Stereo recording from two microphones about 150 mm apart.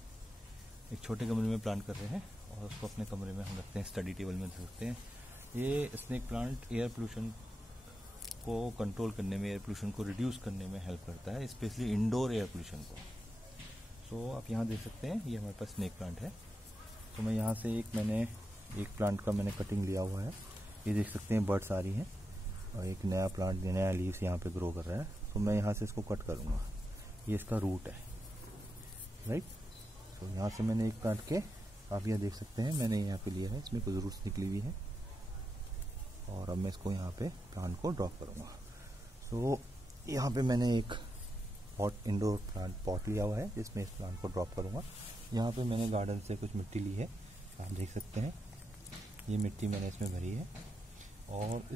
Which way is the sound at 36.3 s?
30° right (ahead or behind).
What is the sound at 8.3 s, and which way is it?
Speech, 5° right (ahead or behind).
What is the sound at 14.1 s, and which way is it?
Speech, 5° right (ahead or behind).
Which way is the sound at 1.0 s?
Centre (ahead or behind).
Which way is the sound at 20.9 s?
10° right (ahead or behind).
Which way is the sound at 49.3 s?
50° right (ahead or behind).